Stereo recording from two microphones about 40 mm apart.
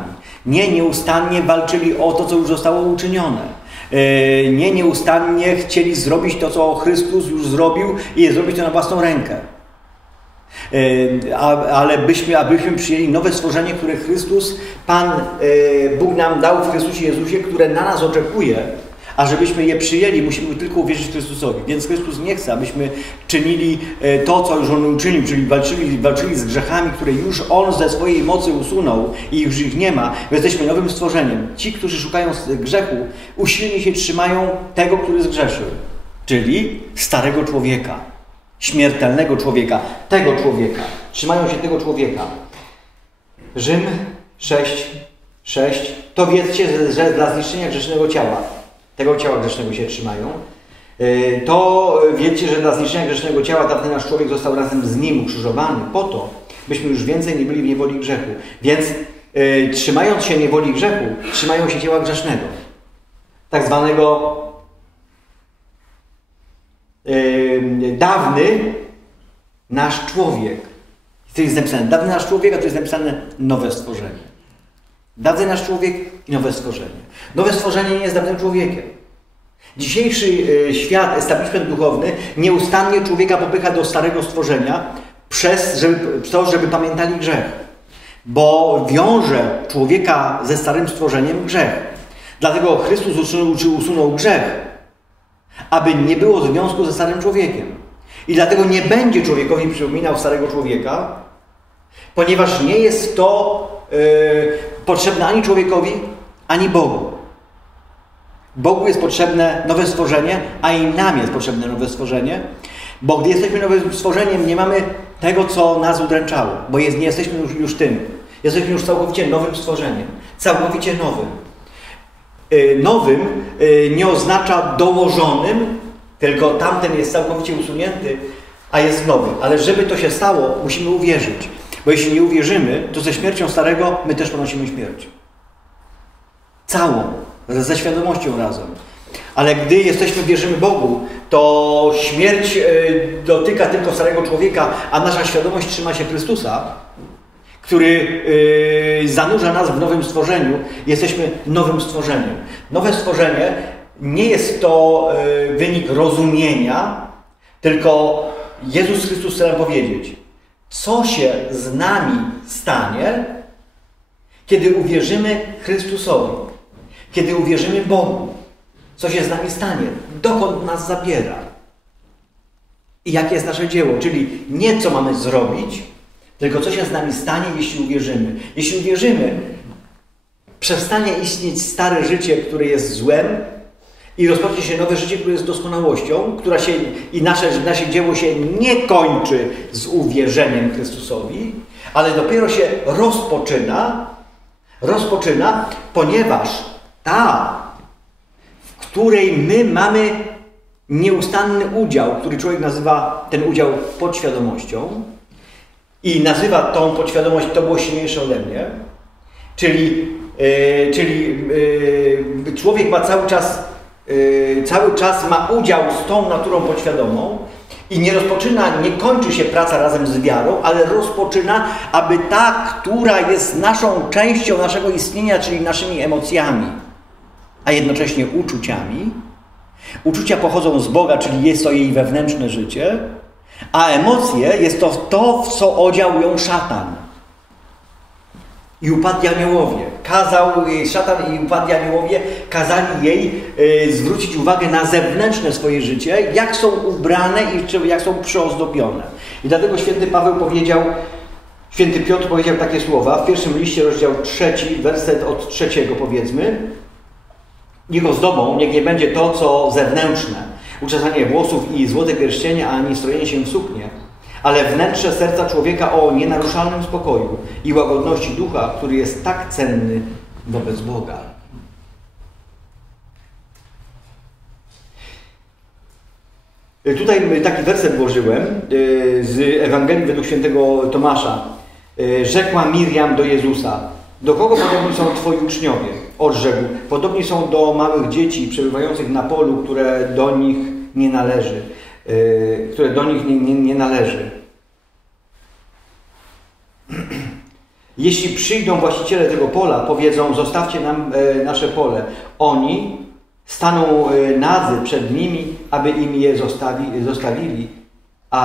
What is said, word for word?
Nie nieustannie walczyli o to, co już zostało uczynione. Nie nieustannie chcieli zrobić to, co Chrystus już zrobił i zrobić to na własną rękę. Ale byśmy, abyśmy przyjęli nowe stworzenie, które Chrystus, Pan Bóg nam dał w Chrystusie Jezusie, które na nas oczekuje, a żebyśmy je przyjęli, musimy tylko uwierzyć Chrystusowi. Więc Chrystus nie chce, abyśmy czynili to, co już On uczynił, czyli walczyli, walczyli z grzechami, które już On ze swojej mocy usunął i już ich nie ma. My jesteśmy nowym stworzeniem. Ci, którzy szukają grzechu, usilnie się trzymają tego, który zgrzeszył, czyli starego człowieka, śmiertelnego człowieka, tego człowieka. Trzymają się tego człowieka. Rzym sześć, sześć. To wiedzcie, że dla zniszczenia grzesznego ciała, tego ciała grzesznego się trzymają, to wiecie, że dla zniszczenia grzesznego ciała tamten nasz człowiek został razem z nim ukrzyżowany po to, byśmy już więcej nie byli w niewoli grzechu. Więc yy, trzymając się niewoli grzechu, trzymają się ciała grzesznego. Tak zwanego yy, dawny nasz człowiek. To jest napisane dawny nasz człowiek, a to jest napisane nowe stworzenie. Dawny nasz człowiek i nowe stworzenie. Nowe stworzenie nie jest dawnym człowiekiem. Dzisiejszy świat, establishment duchowny, nieustannie człowieka popycha do starego stworzenia przez żeby, to, żeby pamiętali grzech. Bo wiąże człowieka ze starym stworzeniem grzech. Dlatego Chrystus usunął, usunął grzech, aby nie było związku ze starym człowiekiem. I dlatego nie będzie człowiekowi przypominał starego człowieka, ponieważ nie jest to Yy, potrzebne ani człowiekowi, ani Bogu. Bogu jest potrzebne nowe stworzenie, a i nam jest potrzebne nowe stworzenie, bo gdy jesteśmy nowym stworzeniem, nie mamy tego, co nas udręczało, bo jest, nie jesteśmy już, już tym. Jesteśmy już całkowicie nowym stworzeniem. Całkowicie nowym. Yy, nowym yy, nie oznacza dołożonym, tylko tamten jest całkowicie usunięty, a jest nowy. Ale żeby to się stało, musimy uwierzyć. Bo jeśli nie uwierzymy, to ze śmiercią starego my też ponosimy śmierć. Całą, ze świadomością razem. Ale gdy jesteśmy, wierzymy Bogu, to śmierć y, dotyka tylko starego człowieka, a nasza świadomość trzyma się Chrystusa, który y, zanurza nas w nowym stworzeniu. Jesteśmy nowym stworzeniem. Nowe stworzenie nie jest to y, wynik rozumienia, tylko Jezus Chrystus chce nam powiedzieć, co się z nami stanie, kiedy uwierzymy Chrystusowi, kiedy uwierzymy Bogu. Co się z nami stanie, dokąd nas zabiera. I jakie jest nasze dzieło, czyli nie co mamy zrobić, tylko co się z nami stanie, jeśli uwierzymy. Jeśli uwierzymy, przestanie istnieć stare życie, które jest złem i rozpocznie się nowe życie, które jest doskonałością, która się, i nasze, nasze dzieło się nie kończy z uwierzeniem Chrystusowi, ale dopiero się rozpoczyna, rozpoczyna, ponieważ ta, w której my mamy nieustanny udział, który człowiek nazywa ten udział podświadomością i nazywa tą podświadomość, to było silniejsze ode mnie, czyli, yy, czyli yy, człowiek ma cały czas, yy, cały czas ma udział z tą naturą podświadomą i nie rozpoczyna, nie kończy się praca razem z wiarą, ale rozpoczyna, aby ta, która jest naszą częścią naszego istnienia, czyli naszymi emocjami, a jednocześnie uczuciami. Uczucia pochodzą z Boga, czyli jest to jej wewnętrzne życie, a emocje jest to to, w co odział ją szatan. I upadli aniołowie. Kazał jej szatan i upadli aniołowie, kazali jej y, zwrócić uwagę na zewnętrzne swoje życie, jak są ubrane i jak są przyozdobione. I dlatego święty Paweł powiedział, święty Piotr powiedział takie słowa w pierwszym liście, rozdział trzeci, werset od trzeciego powiedzmy. Niech ozdobą, niech nie będzie to, co zewnętrzne, uczesanie włosów i złote pierścienie, ani strojenie się w suknię, ale wnętrze serca człowieka o nienaruszalnym spokoju i łagodności ducha, który jest tak cenny wobec Boga. Tutaj taki werset włożyłem z Ewangelii według świętego Tomasza. Rzekła Miriam do Jezusa: do kogo podobni są Twoi uczniowie? Odrzekł: podobni są do małych dzieci przebywających na polu, które do nich nie należy. Yy, które do nich nie, nie, nie należy. Jeśli przyjdą właściciele tego pola, powiedzą: zostawcie nam yy, nasze pole. Oni staną yy, nadzy przed nimi, aby im je zostawi, zostawili.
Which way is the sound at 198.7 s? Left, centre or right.
Centre.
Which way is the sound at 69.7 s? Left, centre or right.
Centre.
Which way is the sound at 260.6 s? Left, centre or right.
Left.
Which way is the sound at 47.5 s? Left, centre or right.
Centre.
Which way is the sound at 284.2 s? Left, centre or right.
Left.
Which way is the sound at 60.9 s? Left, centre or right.
Centre.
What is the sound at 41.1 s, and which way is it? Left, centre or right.
A man's voice, left.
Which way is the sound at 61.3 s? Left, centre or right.
Centre.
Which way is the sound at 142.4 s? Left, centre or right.
Centre.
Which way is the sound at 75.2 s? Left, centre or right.
Centre.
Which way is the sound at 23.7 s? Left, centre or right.
Centre.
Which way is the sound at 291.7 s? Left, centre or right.
Left.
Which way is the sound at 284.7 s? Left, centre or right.
Centre.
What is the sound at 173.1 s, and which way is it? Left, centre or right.
A man's voice, centre.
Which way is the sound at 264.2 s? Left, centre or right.
Left.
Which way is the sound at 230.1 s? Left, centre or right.
Centre.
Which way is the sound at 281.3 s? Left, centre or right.
Centre.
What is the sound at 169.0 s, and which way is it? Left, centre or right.
A man's voice, centre.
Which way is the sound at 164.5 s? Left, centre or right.
Centre.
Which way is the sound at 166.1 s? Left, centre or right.
Centre.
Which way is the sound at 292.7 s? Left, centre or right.
Left.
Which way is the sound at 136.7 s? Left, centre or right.
Centre.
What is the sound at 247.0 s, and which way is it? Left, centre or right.
A man's voice, centre.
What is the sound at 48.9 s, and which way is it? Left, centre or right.
A man's voice, centre.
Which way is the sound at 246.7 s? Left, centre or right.
Centre.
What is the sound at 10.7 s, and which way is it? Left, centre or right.
A man's voice, centre.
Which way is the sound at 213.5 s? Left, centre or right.
Centre.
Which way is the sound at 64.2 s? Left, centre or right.
Centre.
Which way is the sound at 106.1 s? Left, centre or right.
Centre.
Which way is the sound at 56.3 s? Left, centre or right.
Centre.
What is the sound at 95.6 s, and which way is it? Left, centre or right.
A man's voice, centre.